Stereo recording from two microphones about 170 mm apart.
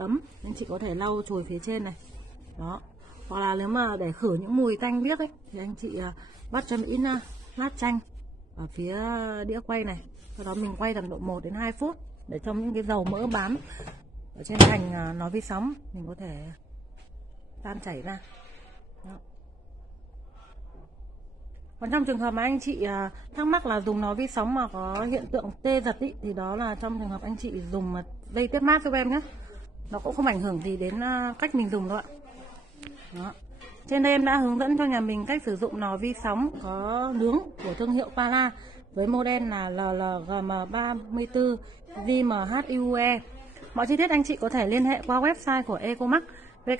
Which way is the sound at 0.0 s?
20° right (ahead or behind).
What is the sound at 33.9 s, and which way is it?
A woman's voice, 15° right (ahead or behind).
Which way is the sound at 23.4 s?
20° right (ahead or behind).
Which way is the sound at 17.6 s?
15° right (ahead or behind).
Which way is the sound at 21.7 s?
15° right (ahead or behind).